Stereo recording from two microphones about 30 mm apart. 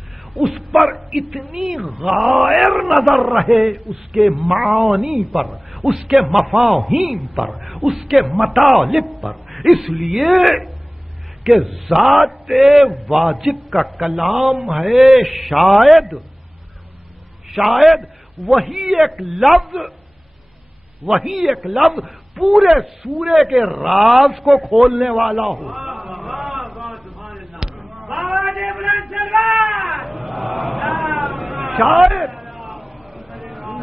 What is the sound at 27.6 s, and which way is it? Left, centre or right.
Basketball bounce, right.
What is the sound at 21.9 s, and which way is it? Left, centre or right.
Speech, right.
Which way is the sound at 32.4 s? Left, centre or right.
Centre.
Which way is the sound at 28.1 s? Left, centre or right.
Centre.